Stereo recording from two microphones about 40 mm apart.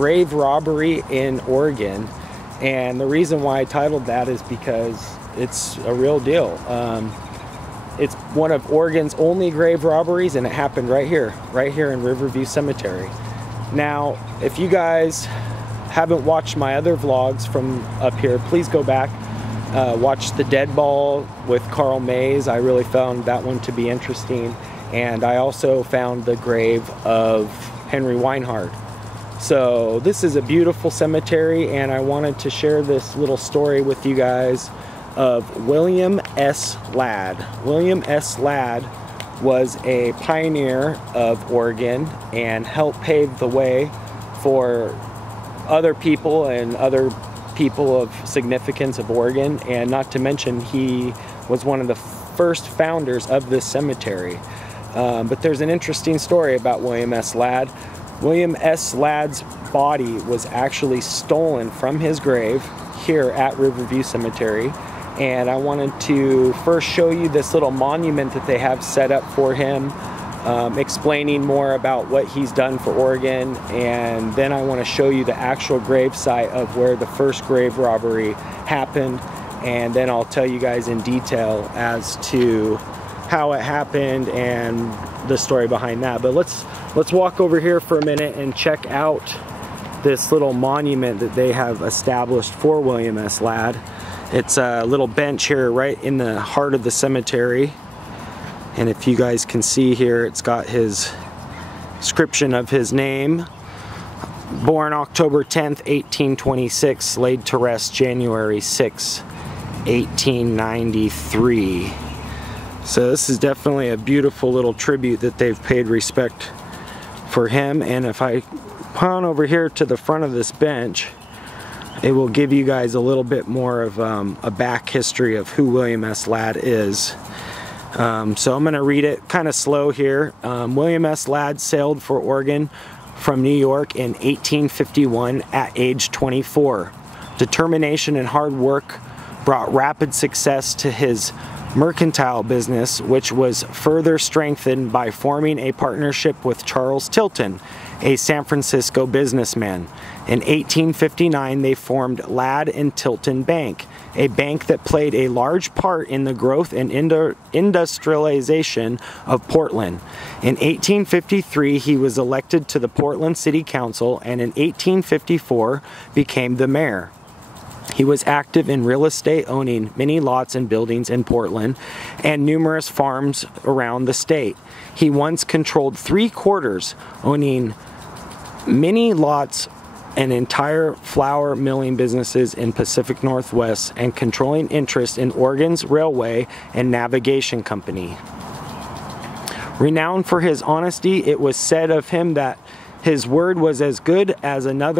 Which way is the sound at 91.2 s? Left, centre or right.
Right.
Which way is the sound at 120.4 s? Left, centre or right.
Left.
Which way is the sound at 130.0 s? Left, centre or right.
Centre.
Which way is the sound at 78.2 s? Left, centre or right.
Centre.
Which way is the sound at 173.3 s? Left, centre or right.
Centre.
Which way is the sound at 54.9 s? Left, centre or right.
Centre.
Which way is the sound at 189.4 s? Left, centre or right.
Centre.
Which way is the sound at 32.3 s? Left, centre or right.
Centre.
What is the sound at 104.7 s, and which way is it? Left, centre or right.
Speech, centre.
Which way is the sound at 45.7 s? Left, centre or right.
Centre.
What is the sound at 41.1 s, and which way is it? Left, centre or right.
Speech, centre.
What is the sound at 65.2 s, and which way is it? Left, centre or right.
Speech, centre.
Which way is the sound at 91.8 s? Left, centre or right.
Right.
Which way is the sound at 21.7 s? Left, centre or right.
Centre.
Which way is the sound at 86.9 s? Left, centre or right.
Right.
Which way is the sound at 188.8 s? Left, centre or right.
Right.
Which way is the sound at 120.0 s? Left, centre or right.
Centre.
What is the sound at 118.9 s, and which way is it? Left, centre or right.
Speech, left.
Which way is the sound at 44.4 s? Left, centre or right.
Left.